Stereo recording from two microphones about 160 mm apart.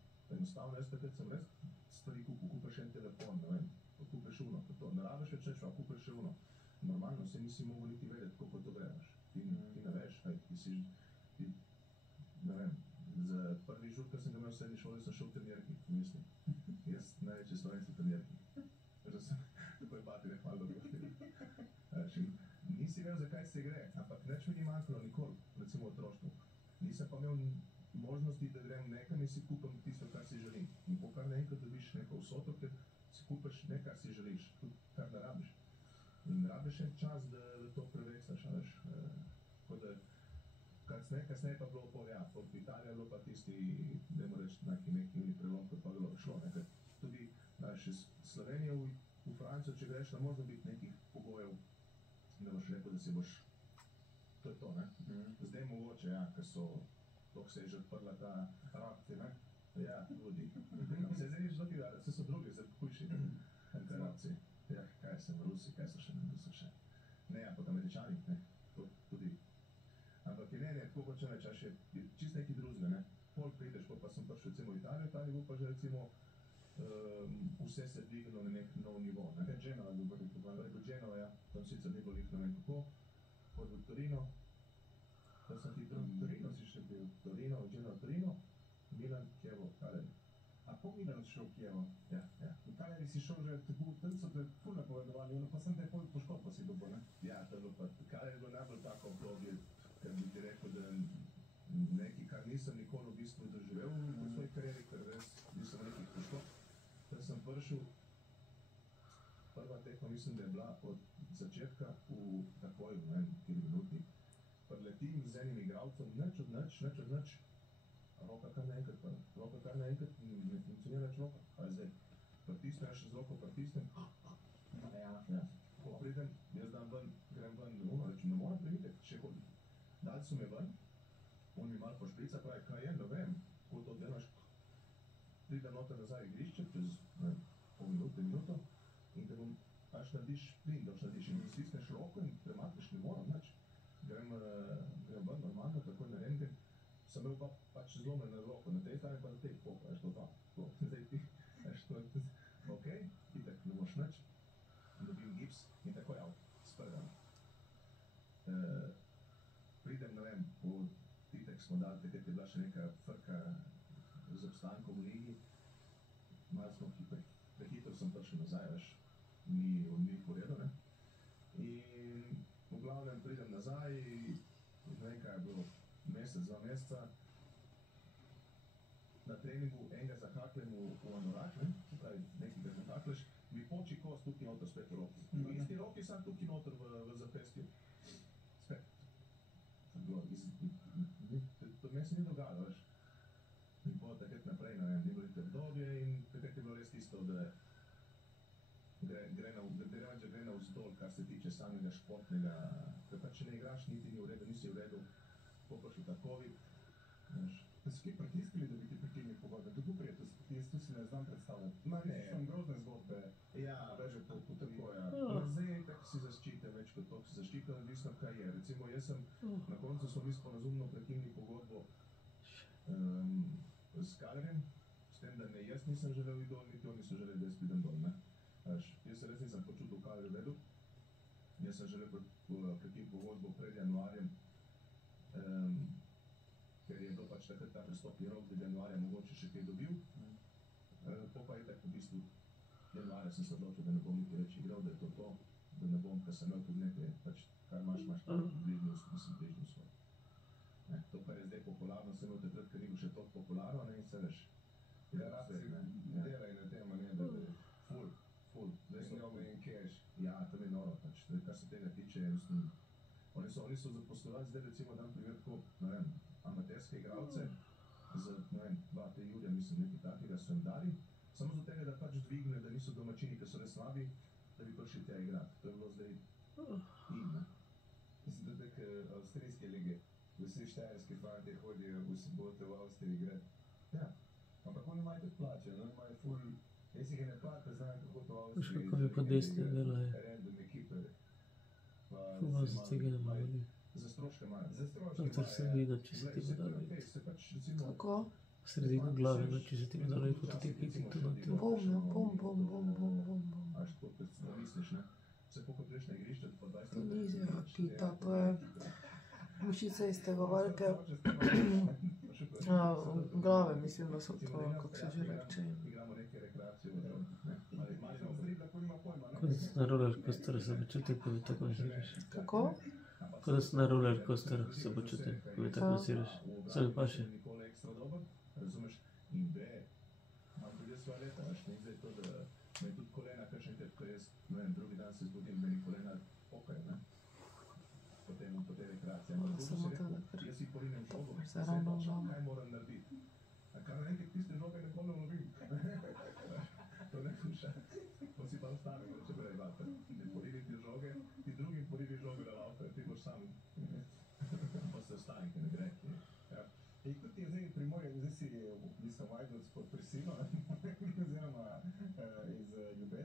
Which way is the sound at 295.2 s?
10° left (ahead or behind).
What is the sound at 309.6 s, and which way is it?
Speech, 20° left (ahead or behind).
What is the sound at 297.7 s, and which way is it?
Speech, 15° left (ahead or behind).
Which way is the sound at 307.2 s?
15° left (ahead or behind).